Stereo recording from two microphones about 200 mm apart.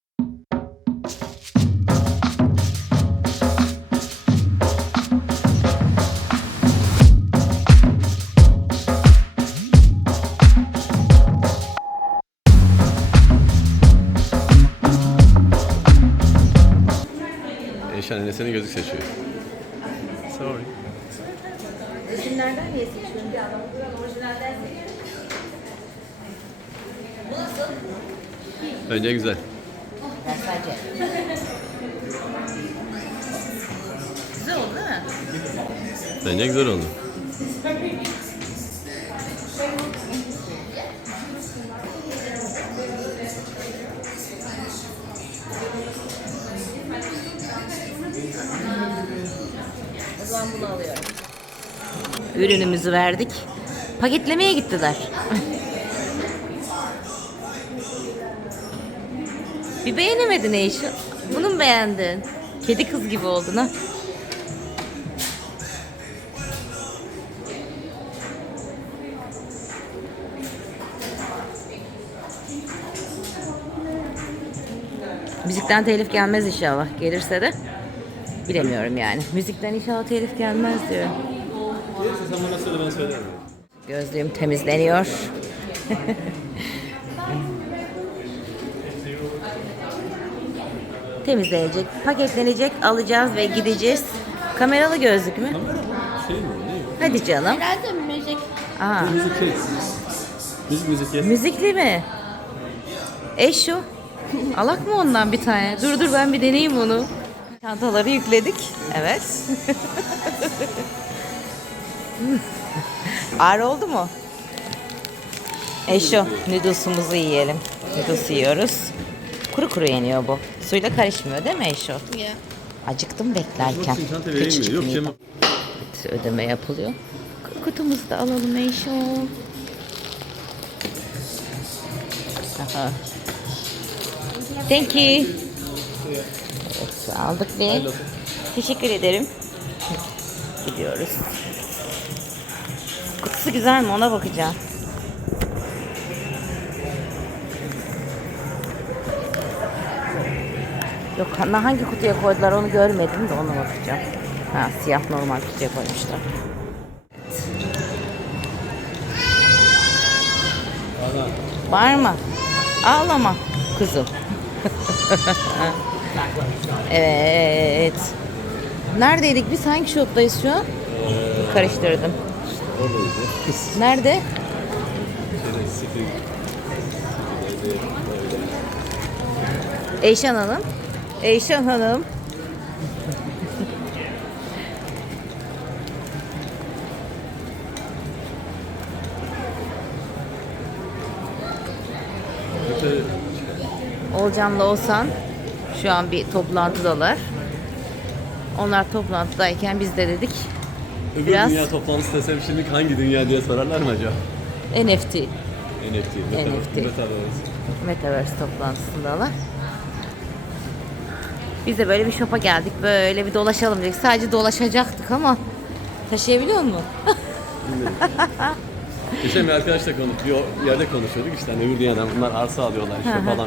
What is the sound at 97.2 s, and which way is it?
A woman's voice, 5° right (ahead or behind).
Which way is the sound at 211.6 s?
10° right (ahead or behind).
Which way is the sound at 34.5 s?
60° right (ahead or behind).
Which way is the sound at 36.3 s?
5° right (ahead or behind).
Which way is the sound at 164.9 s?
Centre (ahead or behind).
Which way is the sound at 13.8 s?
Centre (ahead or behind).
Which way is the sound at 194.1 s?
10° right (ahead or behind).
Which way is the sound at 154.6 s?
5° right (ahead or behind).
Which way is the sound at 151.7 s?
15° right (ahead or behind).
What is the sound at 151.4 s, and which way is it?
Speech, 5° right (ahead or behind).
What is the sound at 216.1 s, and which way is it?
A woman's voice, 30° left (ahead or behind).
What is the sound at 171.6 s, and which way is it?
Speech, centre (ahead or behind).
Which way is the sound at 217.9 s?
10° left (ahead or behind).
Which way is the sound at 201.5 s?
40° left (ahead or behind).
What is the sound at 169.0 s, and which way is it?
A woman's voice, 10° left (ahead or behind).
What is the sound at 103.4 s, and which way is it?
A woman's voice, 5° right (ahead or behind).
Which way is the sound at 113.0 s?
Centre (ahead or behind).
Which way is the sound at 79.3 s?
10° left (ahead or behind).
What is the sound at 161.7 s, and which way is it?
A woman's voice, 10° left (ahead or behind).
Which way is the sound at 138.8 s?
Centre (ahead or behind).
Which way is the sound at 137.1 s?
15° right (ahead or behind).